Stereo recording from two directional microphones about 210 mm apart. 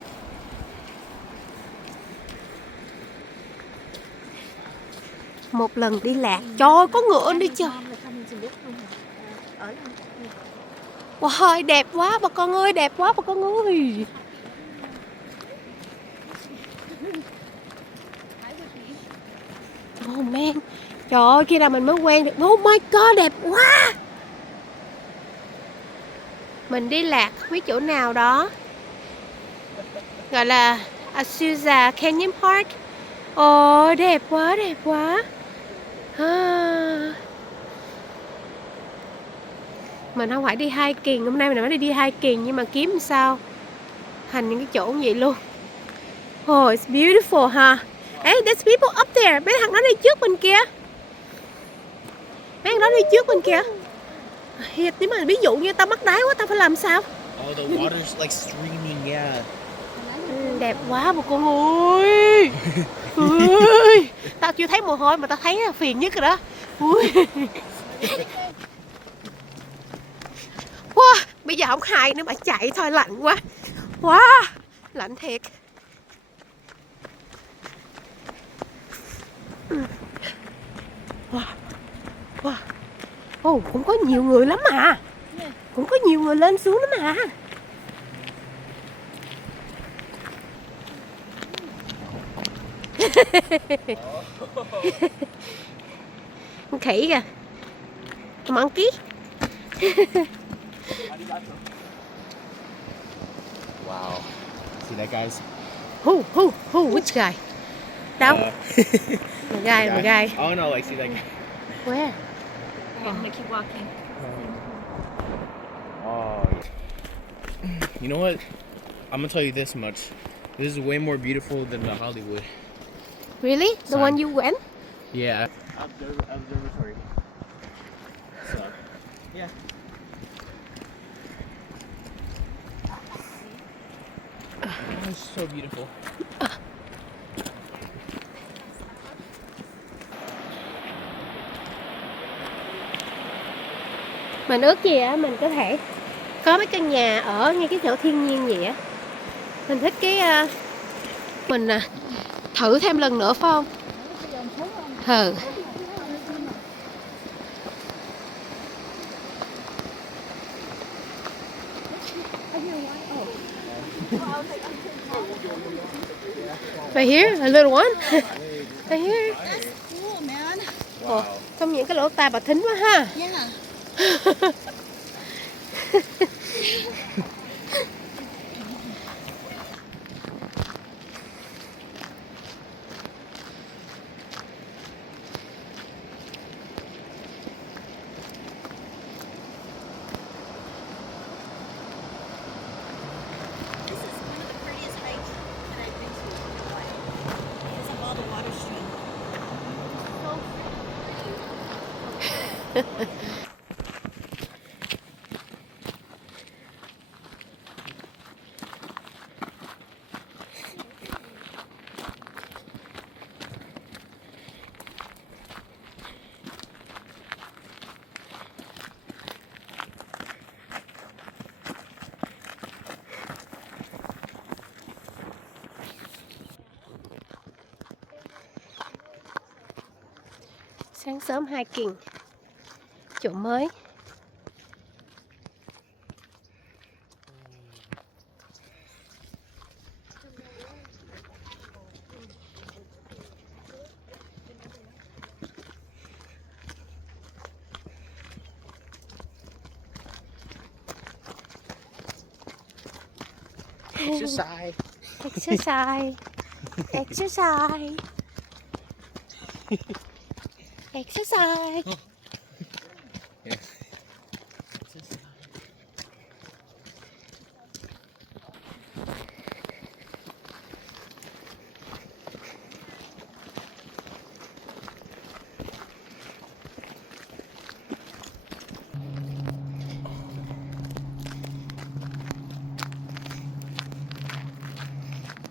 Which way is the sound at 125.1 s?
50° left (ahead or behind).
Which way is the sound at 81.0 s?
10° right (ahead or behind).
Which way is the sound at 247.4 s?
5° right (ahead or behind).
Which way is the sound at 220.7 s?
15° right (ahead or behind).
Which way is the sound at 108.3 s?
45° left (ahead or behind).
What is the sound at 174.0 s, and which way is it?
Speech, centre (ahead or behind).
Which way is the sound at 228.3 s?
5° right (ahead or behind).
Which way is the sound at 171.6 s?
5° left (ahead or behind).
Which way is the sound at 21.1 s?
30° left (ahead or behind).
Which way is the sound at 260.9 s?
35° left (ahead or behind).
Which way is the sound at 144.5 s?
15° left (ahead or behind).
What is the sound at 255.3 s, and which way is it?
Speech, 5° right (ahead or behind).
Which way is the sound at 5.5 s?
15° left (ahead or behind).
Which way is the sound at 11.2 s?
Centre (ahead or behind).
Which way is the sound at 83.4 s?
15° right (ahead or behind).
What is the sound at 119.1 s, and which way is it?
Speech, 35° left (ahead or behind).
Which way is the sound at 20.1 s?
30° left (ahead or behind).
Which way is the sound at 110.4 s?
35° left (ahead or behind).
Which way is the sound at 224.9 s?
30° right (ahead or behind).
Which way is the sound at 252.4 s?
Centre (ahead or behind).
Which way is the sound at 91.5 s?
5° right (ahead or behind).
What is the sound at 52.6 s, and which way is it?
Speech, 5° left (ahead or behind).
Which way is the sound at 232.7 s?
Centre (ahead or behind).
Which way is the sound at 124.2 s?
20° left (ahead or behind).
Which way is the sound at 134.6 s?
Centre (ahead or behind).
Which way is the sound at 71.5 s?
5° left (ahead or behind).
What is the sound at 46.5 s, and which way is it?
Speech, 10° left (ahead or behind).